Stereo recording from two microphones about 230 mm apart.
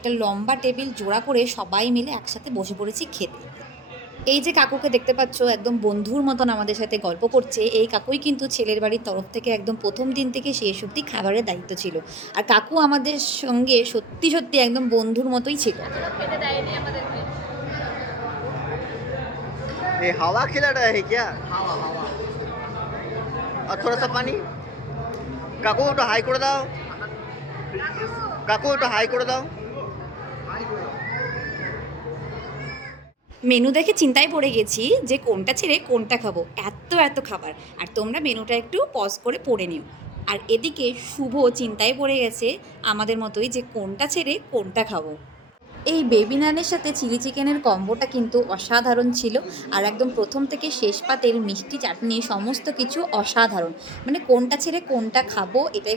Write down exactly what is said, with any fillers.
একটা লম্বা টেবিল জোড়া করে সবাই মিলে একসাথে বসে পড়েছি খেতে। এই যে কাকুকে দেখতে পাচ্ছ একদম বন্ধুর মতন আমাদের সাথে গল্প করছে, এই কাকুই কিন্তু ছেলের বাড়ির তরফ থেকে একদম প্রথম দিন থেকে শেষ অবধি খাবারের দায়িত্ব ছিল। আর কাকু আমাদের সঙ্গে সত্যি সত্যি একদম বন্ধুর মতোই ছিল। ये हवा खिला रहा है क्या? हवा हवा और थोड़ा सा पानी। काकू तो हाई कर दाओ, काकू तो हाई कर दाओ। মেনু দেখে চিন্তায় পড়ে গেছি যে কোনটা ছেড়ে কোনটা খাবো, এত এত খাবার। আর তোমরা মেনুটা একটু পজ করে পড়ে নিও। আর এদিকে শুভ চিন্তায় পড়ে গেছে আমাদের মতোই যে কোনটা ছেড়ে কোনটা খাবো। এই বেবি নানের সাথে চিলি চিকেনের কম্বোটা কিন্তু অসাধারণ ছিল। আর একদম প্রথম থেকে শেষ পাতের মিষ্টি চাটনি সমস্ত কিছু অসাধারণ, মানে কোনটা ছেড়ে কোনটা খাবো এটাই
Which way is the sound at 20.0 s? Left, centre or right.
Centre.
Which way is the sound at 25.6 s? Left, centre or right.
Centre.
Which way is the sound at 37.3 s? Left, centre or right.
Right.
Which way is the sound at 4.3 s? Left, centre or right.
Right.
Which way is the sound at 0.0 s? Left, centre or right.
Right.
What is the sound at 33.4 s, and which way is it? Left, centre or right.
A woman's voice, right.